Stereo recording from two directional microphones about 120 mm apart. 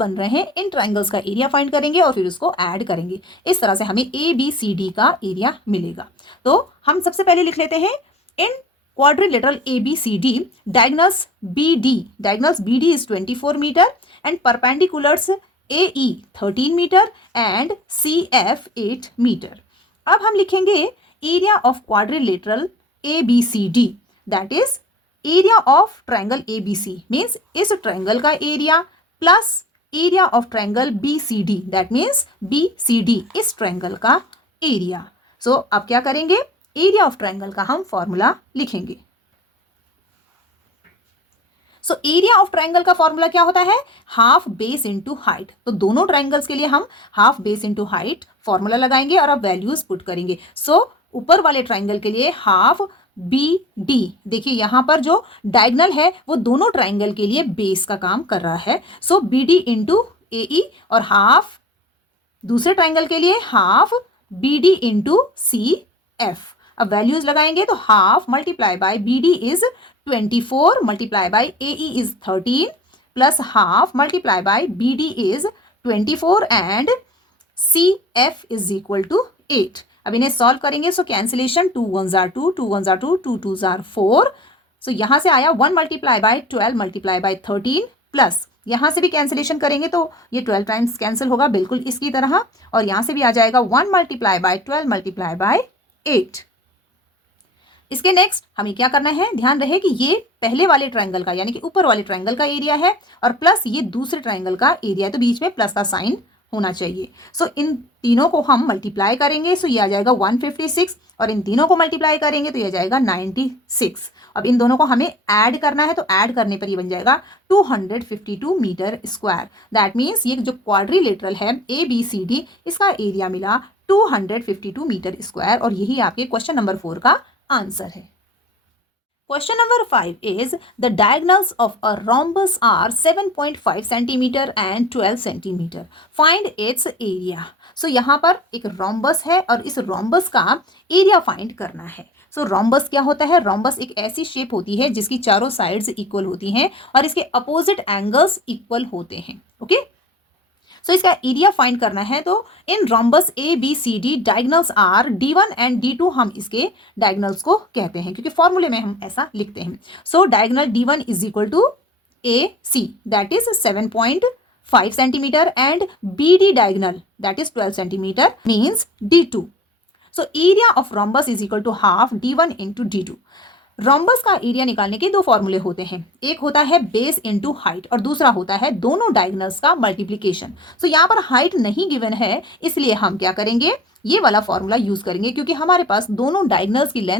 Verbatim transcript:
बन रहे हैं, इन ट्राइंगल्स का एरिया फाइंड करेंगे और फिर उसको ऐड करेंगे। इस तरह से हमें ए बी सी डी का एरिया मिलेगा। तो हम सबसे पहले लिख लेते हैं इन quadrilateral A B C D diagonals B D diagonals B D is twenty four metre and perpendiculars A E thirteen metre and C F eight metre. अब हम लिखेंगे area of quadrilateral A B C D, that is area of triangle A B C means इस triangle का area plus area of triangle B C D, that means B C D इस triangle का area. सो so, अब क्या करेंगे, area of triangle का हम formula लिखेंगे। सो एरिया ऑफ ट्राइंगल का फॉर्मूला क्या होता है, हाफ बेस इनटू हाइट। तो दोनों ट्राइंगल्स के लिए हम half base into height formula लगाएंगे और अब वैल्यूज पुट करेंगे। सो so, ऊपर वाले ट्राइंगल के लिए हाफ बी डी, देखिए यहां पर जो डायगोनल है वो दोनों ट्राइंगल के लिए बेस का काम कर रहा है। सो बी डी इंटू ए ई और हाफ दूसरे ट्राइंगल के लिए half B D into C F. अब वैल्यूज लगाएंगे तो half multiply by B D is twenty four multiply by A E is thirteen plus half multiply by B D is twenty four and C F is equal to eight. अब इन्हें solve करेंगे सो cancellation, to one jar to, to one jar to, to to jar four. सो यहां से आया one multiply by twelve multiply by thirteen plus यहां से भी cancellation करेंगे तो ये ट्वेल्व टाइम्स कैंसिल होगा बिल्कुल इसकी तरह, और यहां से भी आ जाएगा one multiply by twelve multiply by eight. इसके नेक्स्ट हमें क्या करना है, ध्यान रहे कि ये पहले वाले ट्राइंगल का यानी कि ऊपर वाले ट्राइंगल का एरिया है और प्लस ये दूसरे ट्राइंगल का एरिया है, तो बीच में प्लस का साइन होना चाहिए। सो so, इन तीनों को हम मल्टीप्लाई करेंगे सो so, ये आ जाएगा वन फिफ्टी सिक्स और इन तीनों को मल्टीप्लाई करेंगे तो ये आ जाएगा नाइन्टी सिक्स। अब इन दोनों को हमें ऐड करना है तो ऐड करने पर ये बन जाएगा two hundred fifty to metre square. That means ये जो क्वाड्रिलेटरल है ए बी सी डी इसका एरिया मिला two hundred fifty to metre square और यही आपके क्वेश्चन नंबर फोर का आंसर है। Question number five is the diagonals of a rhombus are seven point five centimeter and twelve centimeter. Find its area. So यहाँ पर एक rhombus है और इस rhombus का area find करना है। सो so, rhombus क्या होता है, rhombus एक ऐसी शेप होती है जिसकी चारों साइड्स इक्वल होती हैं और इसके अपोजिट एंगल्स इक्वल होते हैं। Okay okay? सो so, इसका एरिया फाइंड करना है तो इन rhombus A B C D diagonals R D one and D to हम इसके डायगोनल्स को कहते हैं क्योंकि फॉर्मूले में हम ऐसा लिखते हैं। सो diagonal D one is equal to A see that is seven point five centimetre and B D diagonal that is twelve centimetre means D to. So area of rhombus is equal to half D one into D to. Rhombus का area निकालने के दो फॉर्मूले होते हैं, एक होता है बेस इनटू हाइट और दूसरा होता है दोनों डायगोनल्स का मल्टीप्लिकेशन। सो यहाँ पर हाइट नहीं गिवन है इसलिए हम क्या करेंगे, ये वाला फॉर्मूला यूज करेंगे क्योंकि हमारे पास दोनों डायगोनल्स की लेंथ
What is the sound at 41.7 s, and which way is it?
A woman's voice, 40° left (ahead or behind).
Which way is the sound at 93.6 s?
30° left (ahead or behind).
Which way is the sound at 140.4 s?
40° left (ahead or behind).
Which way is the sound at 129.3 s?
50° left (ahead or behind).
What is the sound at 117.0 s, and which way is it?
Speech, 35° left (ahead or behind).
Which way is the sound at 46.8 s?
40° left (ahead or behind).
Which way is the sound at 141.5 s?
20° left (ahead or behind).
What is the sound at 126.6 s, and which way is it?
Speech, 30° left (ahead or behind).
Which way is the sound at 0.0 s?
40° left (ahead or behind).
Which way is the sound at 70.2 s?
45° left (ahead or behind).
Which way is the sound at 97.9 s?
45° left (ahead or behind).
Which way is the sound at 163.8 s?
45° left (ahead or behind).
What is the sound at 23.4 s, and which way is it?
A woman's voice, 35° left (ahead or behind).